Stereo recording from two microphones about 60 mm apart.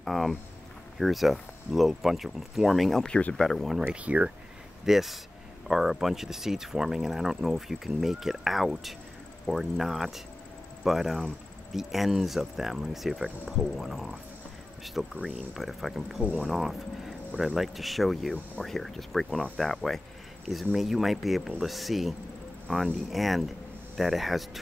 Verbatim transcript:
Um, here's a little bunch of them forming. Oh, here's a better one right here. This are a bunch of the seeds forming, and I don't know if you can make it out or not, but um, the ends of them, let me see if I can pull one off. They're still green, but if I can pull one off, what I'd like to show you, or here, just break one off that way, is may, you might be able to see on the end that it has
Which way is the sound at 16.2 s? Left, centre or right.
Right.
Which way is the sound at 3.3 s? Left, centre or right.
Centre.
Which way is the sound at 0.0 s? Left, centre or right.
Centre.